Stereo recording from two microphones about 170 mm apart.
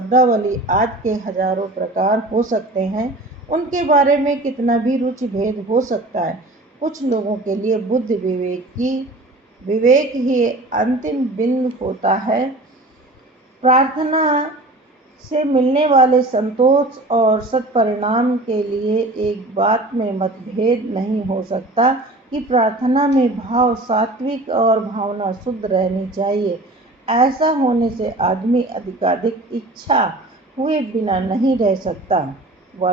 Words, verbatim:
शब्दावली आज के हजारों प्रकार हो सकते हैं, उनके बारे में कितना भी रुचि भेद हो सकता है। कुछ लोगों के लिए बुद्ध विवेक की विवेक ही अंतिम बिंदु होता है। प्रार्थना से मिलने वाले संतोष और सत्परिणाम के लिए एक बात में मतभेद नहीं हो सकता कि प्रार्थना में भाव सात्विक और भावना शुद्ध रहनी चाहिए। ऐसा होने से आदमी अधिकाधिक इच्छा हुए बिना नहीं रह सकता।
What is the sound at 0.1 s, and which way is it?
A woman's voice, 50° right (ahead or behind).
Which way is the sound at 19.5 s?
30° right (ahead or behind).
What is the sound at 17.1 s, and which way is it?
Speech, 35° right (ahead or behind).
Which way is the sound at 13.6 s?
40° right (ahead or behind).